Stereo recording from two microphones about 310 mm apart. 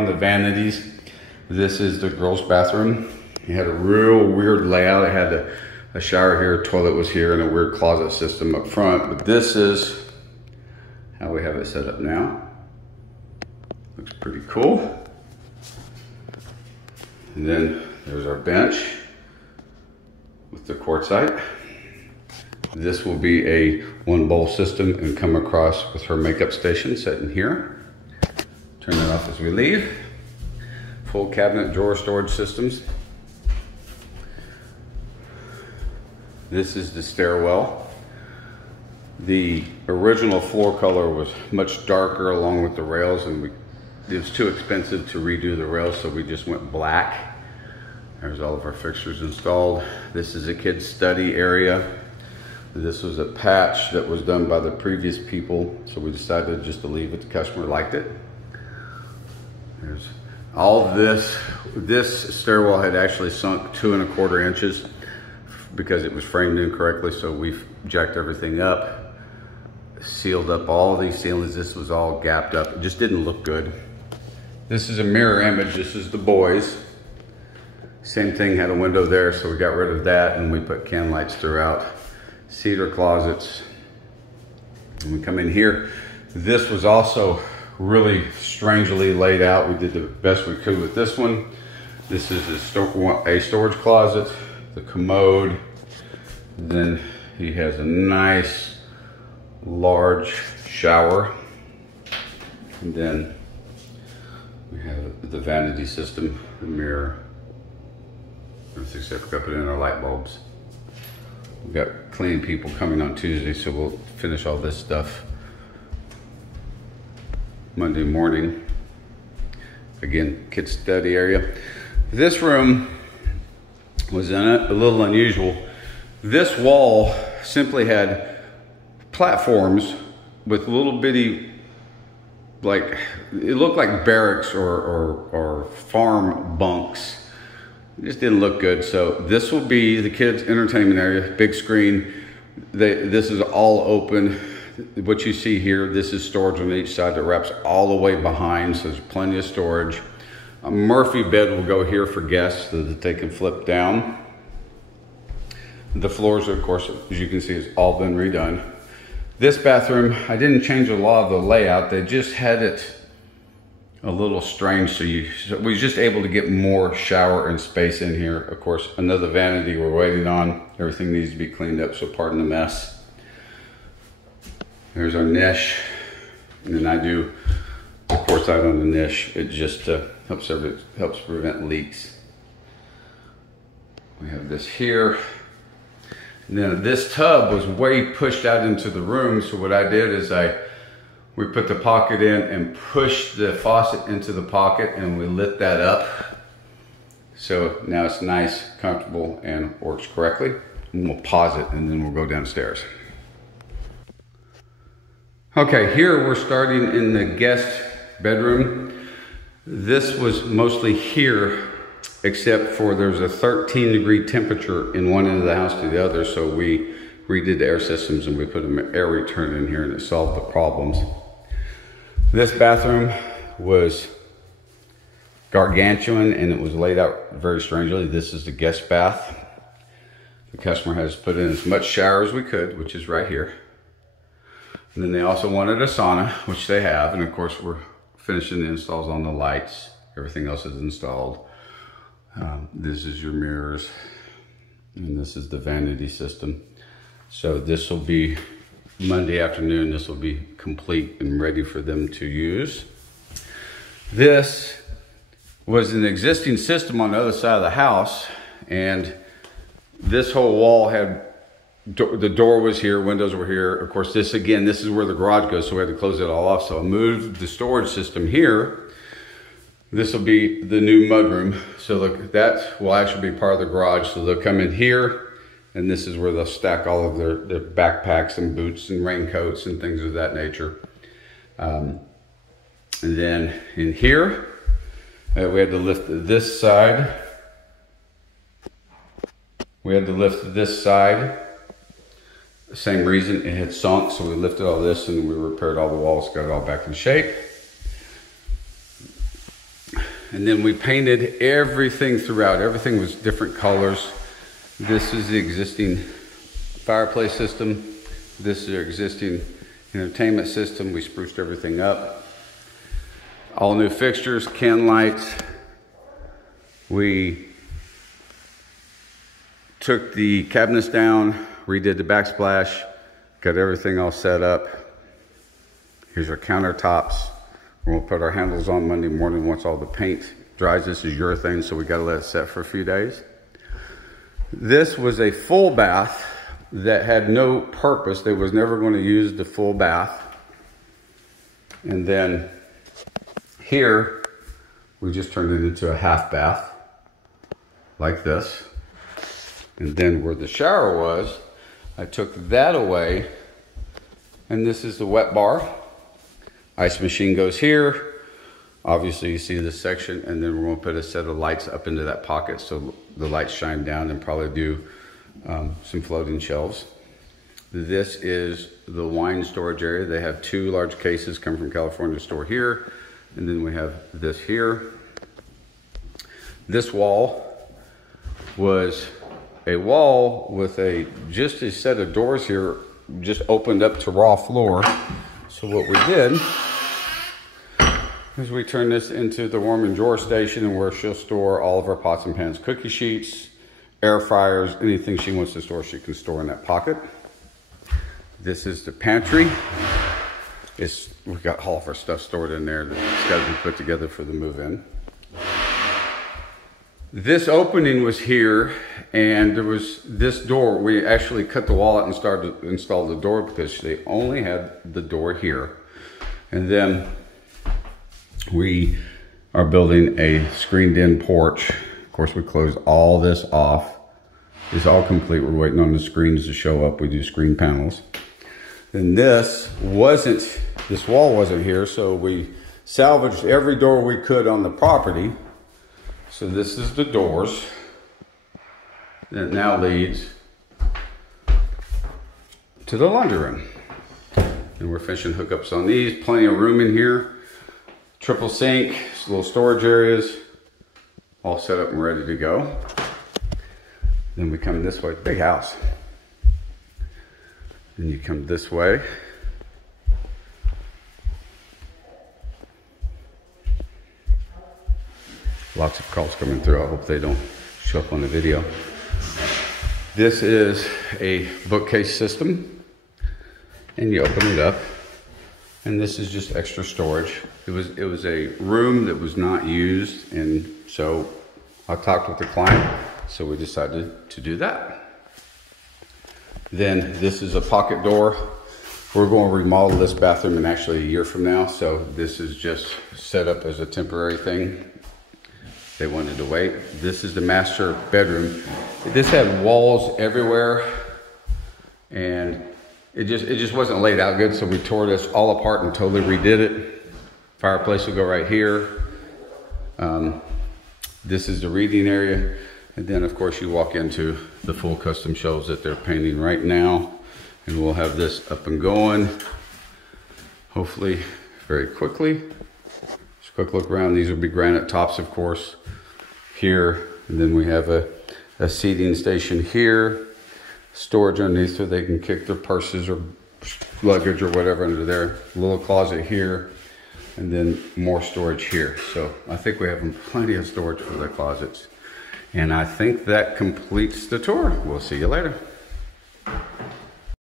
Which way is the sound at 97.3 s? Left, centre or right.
Centre.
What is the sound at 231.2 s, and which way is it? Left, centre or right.
Speech, centre.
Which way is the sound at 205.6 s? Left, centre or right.
Centre.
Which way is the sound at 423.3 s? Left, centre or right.
Centre.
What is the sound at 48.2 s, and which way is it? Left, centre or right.
Speech, centre.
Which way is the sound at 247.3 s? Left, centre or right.
Centre.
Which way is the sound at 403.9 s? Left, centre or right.
Centre.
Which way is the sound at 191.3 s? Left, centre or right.
Centre.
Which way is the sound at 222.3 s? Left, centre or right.
Centre.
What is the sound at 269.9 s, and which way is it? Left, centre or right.
Speech, centre.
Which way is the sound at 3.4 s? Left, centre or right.
Centre.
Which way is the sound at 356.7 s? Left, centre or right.
Centre.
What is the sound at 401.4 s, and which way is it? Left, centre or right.
Speech, centre.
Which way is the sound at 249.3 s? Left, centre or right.
Centre.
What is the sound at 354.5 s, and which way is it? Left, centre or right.
Speech, centre.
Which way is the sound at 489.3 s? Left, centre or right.
Centre.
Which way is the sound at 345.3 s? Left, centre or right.
Centre.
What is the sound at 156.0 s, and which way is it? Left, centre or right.
Speech, centre.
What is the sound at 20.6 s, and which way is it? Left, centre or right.
Speech, centre.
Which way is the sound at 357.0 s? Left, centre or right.
Centre.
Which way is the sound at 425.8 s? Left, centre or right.
Centre.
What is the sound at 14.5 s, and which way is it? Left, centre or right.
Speech, centre.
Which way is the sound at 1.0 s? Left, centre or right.
Centre.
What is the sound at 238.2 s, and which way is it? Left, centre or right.
Speech, centre.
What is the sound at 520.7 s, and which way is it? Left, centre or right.
Speech, centre.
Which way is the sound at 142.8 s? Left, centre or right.
Centre.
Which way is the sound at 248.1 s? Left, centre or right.
Centre.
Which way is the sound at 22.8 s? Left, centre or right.
Centre.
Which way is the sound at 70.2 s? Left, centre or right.
Centre.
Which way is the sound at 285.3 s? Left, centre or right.
Centre.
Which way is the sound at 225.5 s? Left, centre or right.
Centre.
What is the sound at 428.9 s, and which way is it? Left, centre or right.
Speech, centre.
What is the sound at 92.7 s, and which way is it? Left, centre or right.
A man's voice, centre.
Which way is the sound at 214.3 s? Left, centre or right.
Centre.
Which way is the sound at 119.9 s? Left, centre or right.
Centre.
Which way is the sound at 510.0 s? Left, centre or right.
Centre.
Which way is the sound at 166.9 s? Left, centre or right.
Centre.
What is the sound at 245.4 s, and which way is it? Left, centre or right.
Speech, centre.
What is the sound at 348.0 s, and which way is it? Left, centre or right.
A man's voice, centre.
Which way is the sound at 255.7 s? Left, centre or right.
Centre.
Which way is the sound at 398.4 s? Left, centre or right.
Centre.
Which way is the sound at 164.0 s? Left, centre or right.
Centre.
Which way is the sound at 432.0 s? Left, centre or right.
Centre.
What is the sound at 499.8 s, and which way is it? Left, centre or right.
Speech, centre.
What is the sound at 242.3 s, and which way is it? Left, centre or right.
Speech, centre.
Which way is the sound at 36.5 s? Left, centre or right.
Centre.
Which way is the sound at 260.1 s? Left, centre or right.
Centre.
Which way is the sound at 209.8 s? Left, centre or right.
Centre.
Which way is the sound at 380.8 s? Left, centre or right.
Centre.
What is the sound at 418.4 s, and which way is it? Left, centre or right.
Speech, centre.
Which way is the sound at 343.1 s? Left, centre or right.
Right.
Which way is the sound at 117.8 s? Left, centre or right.
Centre.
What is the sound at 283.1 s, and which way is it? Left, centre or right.
Speech, centre.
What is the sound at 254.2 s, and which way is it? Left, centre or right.
Speech, centre.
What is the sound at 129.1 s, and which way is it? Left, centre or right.
Speech, centre.